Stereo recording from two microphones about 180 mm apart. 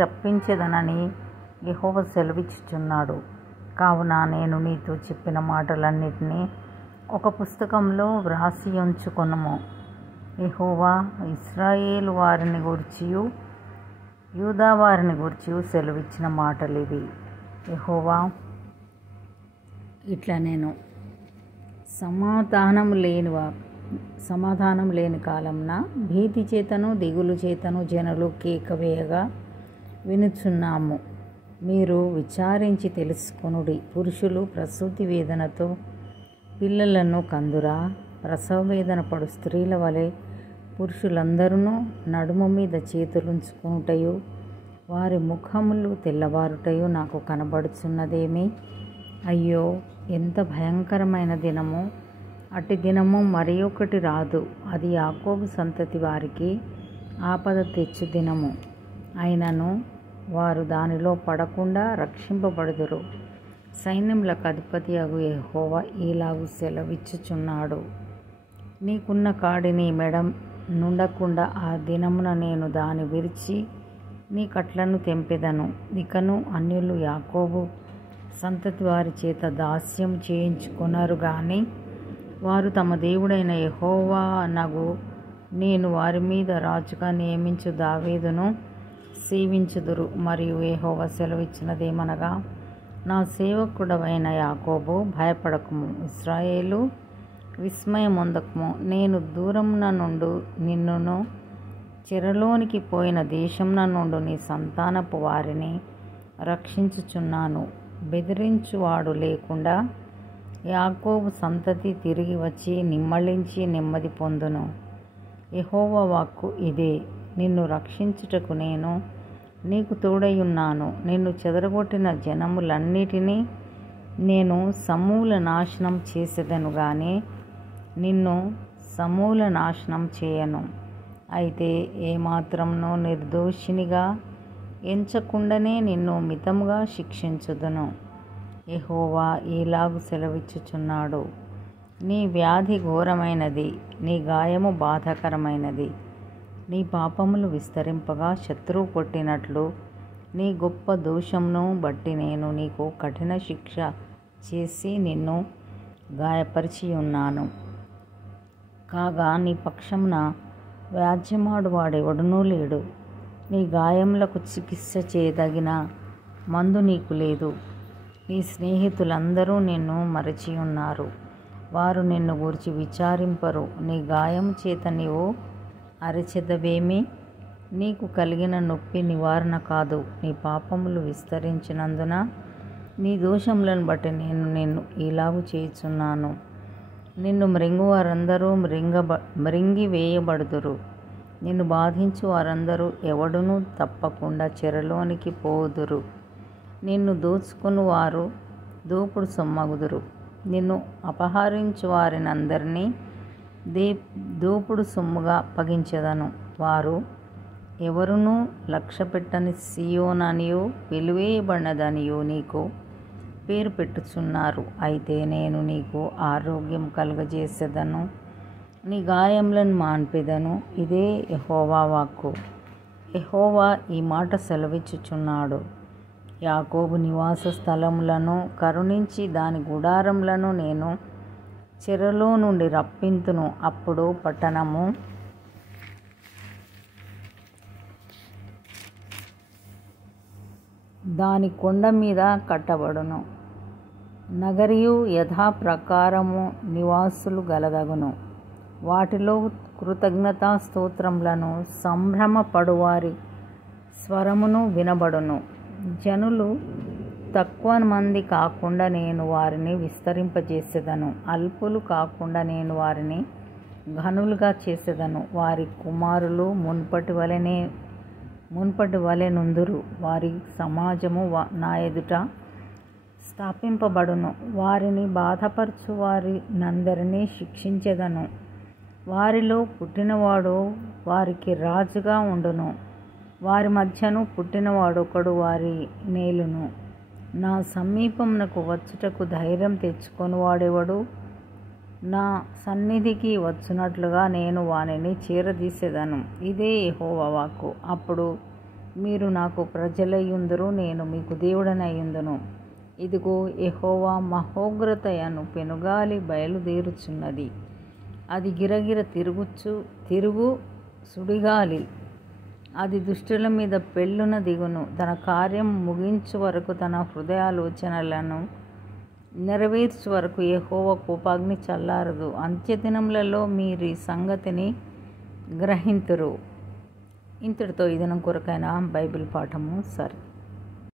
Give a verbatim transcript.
రప్పించెదనని యెహోవా సెలవిచ్చుచున్నాడు. కావున నేను నీతో చెప్పిన మాటలన్నిటినీ ఒక పుస్తకంలో వ్రాసి ఉంచుకొనుము. యెహోవా ఇశ్రాయేలు వారిని గూర్చియు యూదా వారిని గూర్చియు సెలవిచ్చిన మాటలివి. యెహోవా ఇట్లా నేను సమాధానం లేని సమాధానం లేని కాలంన భీతి చేతను దిగులు చేతను జనులు కేక వేయగా వినుచున్నాము. మీరు విచారించి తెలుసుకొనుడి. పురుషులు ప్రసూతి వేదనతో పిల్లలను కందురా. ప్రసవ వేదన పడు స్త్రీల వలె పురుషులందరూ నడుము మీద చేతులుంచుకునుటయు వారి ముఖములు తెల్లవారుటయు నాకు కనబడుచున్నదేమి? అయ్యో, ఎంత భయంకరమైన దినము! అట్టి దినము మరి ఒకటి రాదు. అది యాకోబు సంతతి వారికి ఆపద తెచ్చు దినము. అయినను వారు దానిలో పడకుండా రక్షింపబడుదురు. సైన్యములకు అధిపతి అగు యెహోవా ఈలాగు సెలవిచ్చుచున్నాడు. నీకున్న కాడిని మెడ నుండకుండా ఆ దినమున నేను దాని విరిచి నీ కట్లను తెంపెదను. ఇకను అన్యులు యాకోబు సంతతి వారి చేత దాస్యం చేయించుకొనరు గాని వారు తమ దేవుడైన యెహోవా నగు నేను వారి మీద రాజుగా నియమించు దావీదును సేవించుదురు. మరియు యెహోవా సెలవిచ్చినదేమనగా, నా సేవకుడవైన యాకోబు భయపడకుము, ఇశ్రాయేలు విస్మయమొందకుము. నేను దూరమున నుండు నిన్నును చెరలోనికి పోయిన దేశమున నుండు నీ సంతానపు వారిని రక్షించుచున్నాను. బెదిరించువాడు లేకుండా యాకోబు సంతతి తిరిగి వచ్చి నిమ్మళించి నెమ్మది పొందును. యెహోవా వాక్కు ఇదే. నిన్ను రక్షించుటకు నేను నీకు తోడైయున్నాను. నిన్ను చెదరగొట్టిన జనములన్నిటినీ నేను సమూల నాశనం చేసేదను గాని నిన్ను సమూల నాశనం చేయను. అయితే ఏమాత్రమును నిర్దోషినిగా ఎంచకుండానే నిన్ను మితముగా శిక్షించుదును. యెహోవా ఈలాగు సెలవిచ్చుచున్నాడు. నీ వ్యాధి ఘోరమైనది, నీ గాయము బాధాకరమైనది. నీ పాపములు విస్తరింపగా శత్రువు కొట్టినట్లు నీ గొప్ప దోషమును బట్టి నేను నీకు కఠిన శిక్ష చేసి నిన్ను గాయపరిచి ఉన్నాను. కాగా నీ పక్షమున వ్యాజ్యమాడు వాడెవడునూ లేడు. నీ గాయములకు చికిత్స చేయదగిన మందు నీకు లేదు. నీ స్నేహితులందరూ నిన్ను మరచి ఉన్నారు. వారు నిన్ను గూర్చి విచారింపరు. నీ గాయం చేత నీవు అరిచెదవేమి? నీకు కలిగిన నొప్పి నివారణ కాదు. నీ పాపములు విస్తరించినందున నీ దోషములను బట్టి నేను నిన్ను ఇలాగు చేయుచున్నాను. నిన్ను మృంగు వారందరూ మృంగబ మృంగి వేయబడుదురు. నిన్ను బాధించు వారందరూ ఎవడునూ తప్పకుండా చెరలోనికి పోదురు. నిన్ను దోచుకుని వారు దోపుడు సొమ్మగుదురు. నిన్ను అపహరించు వారినందరినీ దే దోపుడు సొమ్ముగా అప్పగించెదను. వారు ఎవరునూ లక్ష్య పెట్టని సియోననియో వెలివేయబడినదనియో నీకు పేరు పెట్టుచున్నారు. అయితే నేను నీకు ఆరోగ్యం కలుగజేసేదను, నీ గాయములను మాన్పెదను. ఇదే యెహోవా వాక్కు. యెహోవా ఈ మాట సెలవిచ్చుచున్నాడు. యాకోబు నివాస స్థలములను కరుణించి దాని గుడారములను నేను చెరలో నుండి రప్పింతును. అప్పుడు పట్టణము దాని కొండ మీద కట్టబడును. నగరియు యథాప్రకారము నివాసులు గలదగును. వాటిలో కృతజ్ఞతా స్తోత్రములను సంభ్రమపడువారి స్వరమును వినబడును. జనులు తక్కువ మంది కాకుండా నేను వారిని విస్తరింపజేసేదను. అల్పులు కాకుండా నేను వారిని ఘనులుగా చేసేదను. వారి కుమారులు మున్పటి వలెనే మున్పటి వలె నుందురు. వారి సమాజము నా ఎదుట స్థాపింపబడును. వారిని బాధపరచు వారినందరినీ శిక్షించెదను. వారిలో పుట్టినవాడు వారికి రాజుగా ఉండును. వారి మధ్యను పుట్టినవాడొకడు వారి నేలును. నా సమీపమునకు వచ్చుటకు ధైర్యం తెచ్చుకొని వాడెవడు? నా సన్నిధికి వచ్చినట్లుగా నేను వానిని చేరదీసేదను. ఇదే యెహోవా వాక్కు. అప్పుడు మీరు నాకు ప్రజలయ్యుందురు, నేను మీకు దేవుడనయ్యుందును. ఇదిగో యెహోవా మహోగ్రతయను పెనుగాలి బయలుదేరుచున్నది. అది గిరగిర తిరుగుచు తిరుగు సుడిగాలి. అది దుష్టుల మీద పెళ్ళున దిగును. తన కార్యం ముగించు వరకు, తన హృదయాలోచనలను నెరవేర్చు వరకు యెహోవా కోపాగ్ని చల్లారదు. అంత్యదినములలో మీరు ఈ సంగతిని గ్రహింతురు. ఇంతటితో ఈ దినం కొరకైన బైబిల్ పాఠము సరే.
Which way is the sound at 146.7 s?
Centre (ahead or behind).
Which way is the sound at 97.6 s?
10° left (ahead or behind).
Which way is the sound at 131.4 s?
40° right (ahead or behind).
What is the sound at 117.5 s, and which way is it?
Speech, 10° left (ahead or behind).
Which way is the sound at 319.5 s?
Centre (ahead or behind).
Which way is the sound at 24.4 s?
5° left (ahead or behind).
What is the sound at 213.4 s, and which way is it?
A woman's voice, centre (ahead or behind).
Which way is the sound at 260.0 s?
10° left (ahead or behind).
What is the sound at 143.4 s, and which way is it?
Speech, 40° right (ahead or behind).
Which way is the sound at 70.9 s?
10° left (ahead or behind).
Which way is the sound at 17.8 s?
10° right (ahead or behind).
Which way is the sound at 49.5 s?
10° left (ahead or behind).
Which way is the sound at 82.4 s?
5° left (ahead or behind).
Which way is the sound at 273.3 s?
10° left (ahead or behind).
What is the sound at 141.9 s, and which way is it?
A woman's voice, 5° left (ahead or behind).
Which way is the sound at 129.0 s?
10° left (ahead or behind).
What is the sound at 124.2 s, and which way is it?
A woman's voice, 10° left (ahead or behind).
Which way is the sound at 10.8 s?
10° left (ahead or behind).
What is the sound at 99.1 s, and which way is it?
Speech, 10° left (ahead or behind).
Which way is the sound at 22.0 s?
10° left (ahead or behind).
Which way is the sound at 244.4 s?
10° left (ahead or behind).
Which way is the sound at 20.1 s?
5° left (ahead or behind).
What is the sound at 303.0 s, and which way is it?
A man's voice, 5° left (ahead or behind).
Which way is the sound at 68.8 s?
5° left (ahead or behind).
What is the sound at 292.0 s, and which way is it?
A woman's voice, 10° left (ahead or behind).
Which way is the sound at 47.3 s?
10° left (ahead or behind).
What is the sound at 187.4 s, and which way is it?
Speech, centre (ahead or behind).